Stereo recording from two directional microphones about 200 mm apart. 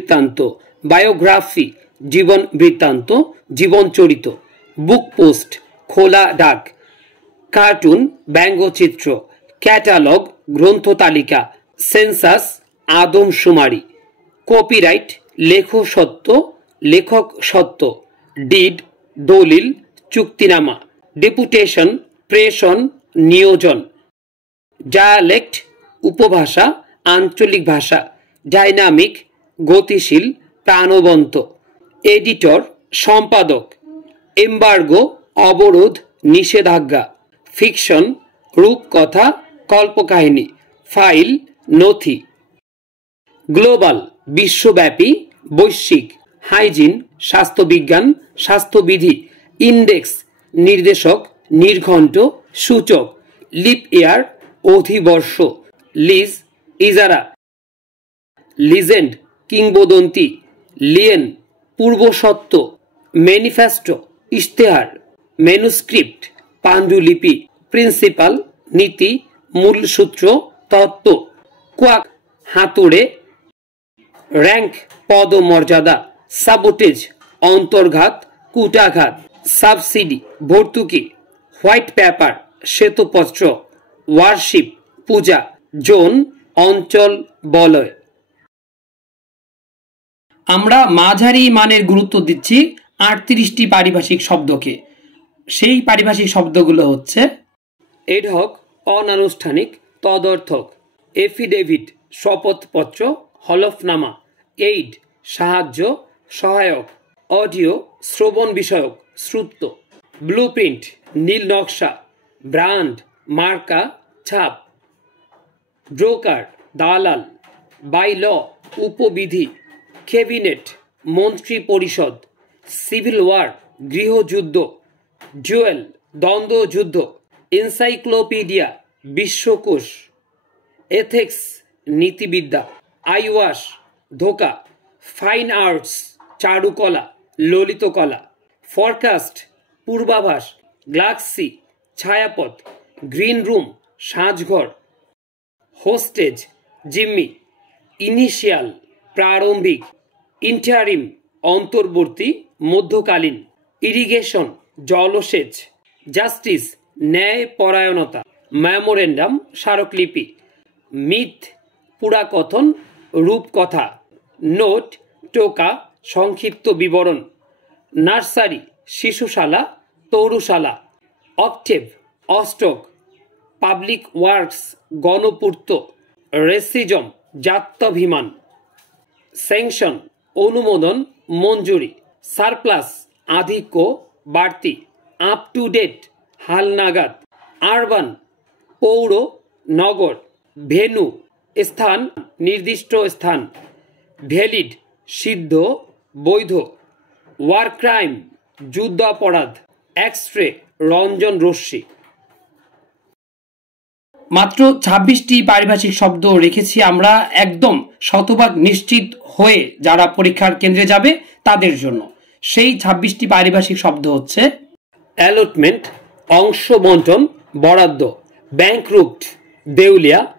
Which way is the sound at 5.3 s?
40° right (ahead or behind).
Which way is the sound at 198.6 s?
40° right (ahead or behind).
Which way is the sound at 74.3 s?
40° right (ahead or behind).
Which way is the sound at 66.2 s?
40° right (ahead or behind).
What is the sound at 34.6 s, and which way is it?
A woman's voice, 45° right (ahead or behind).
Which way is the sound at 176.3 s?
40° right (ahead or behind).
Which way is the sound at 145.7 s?
45° right (ahead or behind).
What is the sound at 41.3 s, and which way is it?
Speech, 40° right (ahead or behind).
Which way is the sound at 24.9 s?
45° right (ahead or behind).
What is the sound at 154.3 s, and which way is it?
Speech, 45° right (ahead or behind).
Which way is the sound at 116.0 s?
45° right (ahead or behind).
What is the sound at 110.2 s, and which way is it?
Speech, 45° right (ahead or behind).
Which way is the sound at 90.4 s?
40° right (ahead or behind).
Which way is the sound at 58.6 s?
40° right (ahead or behind).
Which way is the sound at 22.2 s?
40° right (ahead or behind).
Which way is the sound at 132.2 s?
45° right (ahead or behind).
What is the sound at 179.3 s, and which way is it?
Speech, 40° right (ahead or behind).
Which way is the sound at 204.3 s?
35° right (ahead or behind).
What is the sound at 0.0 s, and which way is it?
A man's voice, 40° right (ahead or behind).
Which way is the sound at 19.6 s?
40° right (ahead or behind).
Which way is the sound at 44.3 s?
40° right (ahead or behind).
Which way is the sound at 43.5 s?
40° right (ahead or behind).